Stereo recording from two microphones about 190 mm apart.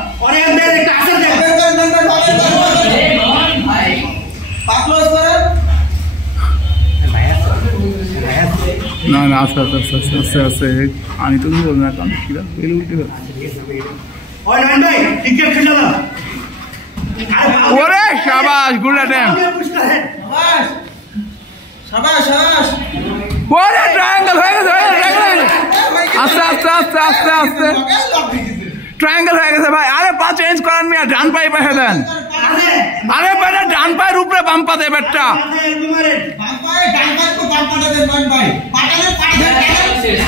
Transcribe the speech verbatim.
और एक दे एक आसन दे ए भगवान भाई पाकलोस पर ना ना असं असं असं असं आणि तुम्ही बोल नका किला बेल उलटी कर ओय नंद भाई टिकट खेळला ओरे शाबाश गुड अटेम्प्ट शाबाश शाबाश शाबाश ओरे ट्रायंगल হয়ে গেছে ট্রায়াঙ্গেল আস্তে আস্তে আস্তে আস্তে আস্তে ট্রায়াঙ্গেল হয়ে গেছে ভাই আরে পা চেঞ্জ করেন মিয়া ডান পায়ে পায়ে দেন আরে বেটা ডান পায়ের উপরে বাম পা দে বেটা বাম পায়ে ডান পায়ে তো বাম পাটা দেন ভাই পাটালে পা দেন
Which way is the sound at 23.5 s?
10° left (ahead or behind).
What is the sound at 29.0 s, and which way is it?
A man's voice, 10° right (ahead or behind).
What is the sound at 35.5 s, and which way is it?
A man's voice, 40° left (ahead or behind).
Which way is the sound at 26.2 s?
5° left (ahead or behind).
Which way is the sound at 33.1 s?
5° right (ahead or behind).